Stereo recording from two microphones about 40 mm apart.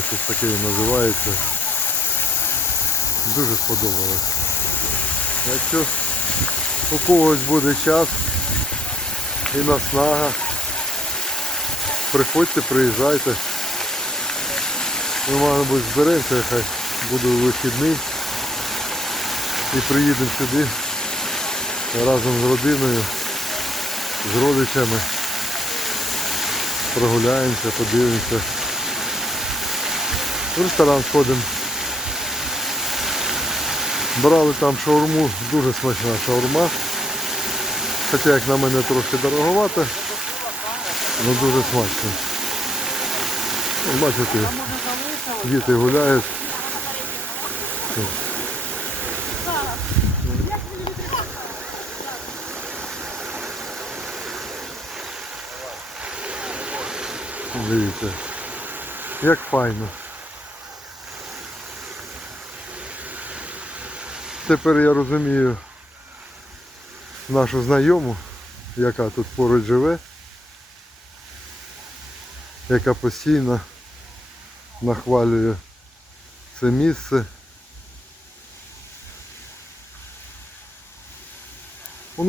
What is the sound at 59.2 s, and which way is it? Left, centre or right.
Speech, right.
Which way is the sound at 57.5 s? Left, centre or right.
Right.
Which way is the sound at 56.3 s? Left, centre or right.
Right.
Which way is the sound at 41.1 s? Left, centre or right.
Centre.